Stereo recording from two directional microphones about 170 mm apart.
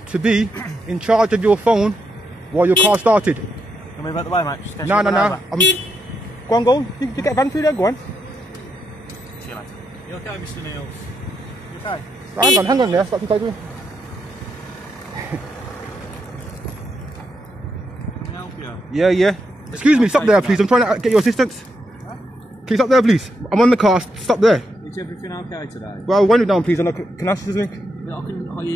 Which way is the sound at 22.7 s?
Centre (ahead or behind).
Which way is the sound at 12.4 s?
20° right (ahead or behind).